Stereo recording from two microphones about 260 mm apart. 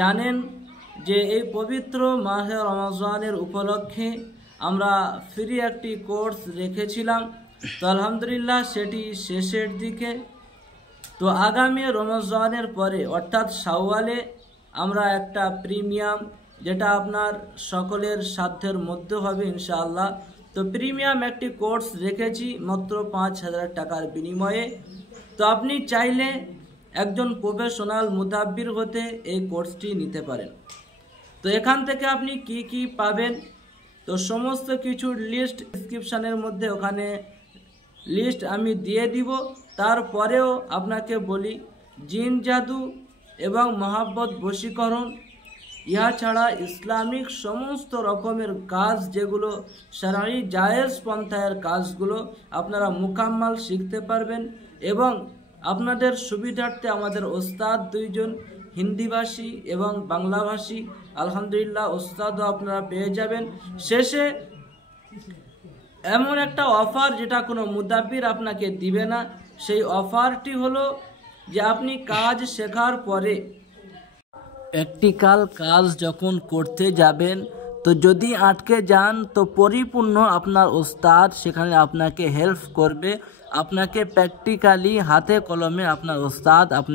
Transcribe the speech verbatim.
জানেন যে এই পবিত্র মাহে রমজানের উপলক্ষে আমরা ফ্রি একটি কোর্স রেখেছিলাম, তো আলহামদুলিল্লাহ সেটি শেষের দিকে। তো আগামী রমজানের পরে অর্থাৎ শাওয়ালে আমরা একটা প্রিমিয়াম, যেটা আপনার সকলের সাধ্যের মধ্যে হবে ইনশাআল্লাহ, তো প্রিমিয়াম একটি কোর্স রেখেছি মাত্র পাঁচ হাজার টাকার বিনিময়ে। তো আপনি চাইলে একজন প্রফেশনাল মুদাব্বির হতে এই কোর্সটি নিতে পারেন। তো এখান থেকে আপনি কি কি পাবেন, তো সমস্ত কিছুর লিস্ট ডেসক্রিপশানের মধ্যে ওখানে লিস্ট আমি দিয়ে দিব। তারপরেও আপনাকে বলি, জিন জাদু এবং মহাব্বত বশীকরণ, ইহা ছাড়া ইসলামিক সমস্ত রকমের কাজ যেগুলো শরঈ জায়েজ পন্থায়ের কাজগুলো আপনারা মুকাম্মাল শিখতে পারবেন। এবং আপনাদের সুবিধার্থে আমাদের ওস্তাদ দুইজন হিন্দিভাষী এবং বাংলাভাষী আলহামদুলিল্লাহ ওস্তাদও আপনারা পেয়ে যাবেন। শেষে এমন একটা অফার যেটা কোনো মুদাব্বির আপনাকে দিবে না, সেই অফারটি হলো যে আপনি কাজ শেখার পরে প্র্যাকটিক্যাল কাজ যখন করতে যাবেন, তো যদি আটকে যান তো পরিপূর্ণ আপনার ওস্তাদ সেখানে আপনাকে হেল্প করবে, আপনাকে প্র্যাকটিক্যালি হাতে কলমে আপনার ওস্তাদ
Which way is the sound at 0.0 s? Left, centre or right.
Centre.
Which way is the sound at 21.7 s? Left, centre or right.
Centre.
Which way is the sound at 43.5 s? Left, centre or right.
Centre.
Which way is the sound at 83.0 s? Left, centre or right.
Centre.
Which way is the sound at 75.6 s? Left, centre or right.
Centre.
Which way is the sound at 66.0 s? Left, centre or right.
Centre.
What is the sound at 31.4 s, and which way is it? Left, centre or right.
Speech, centre.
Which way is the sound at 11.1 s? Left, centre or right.
Centre.